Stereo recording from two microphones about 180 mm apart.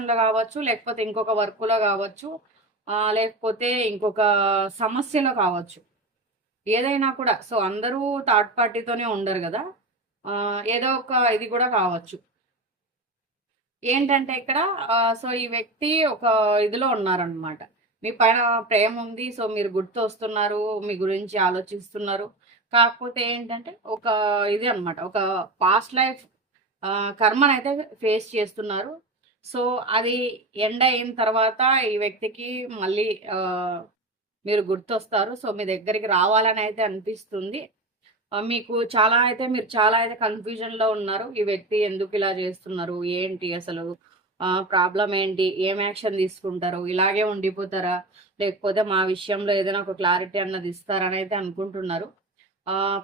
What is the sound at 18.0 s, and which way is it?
Speech, 40° right (ahead or behind).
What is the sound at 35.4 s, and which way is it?
Speech, 35° right (ahead or behind).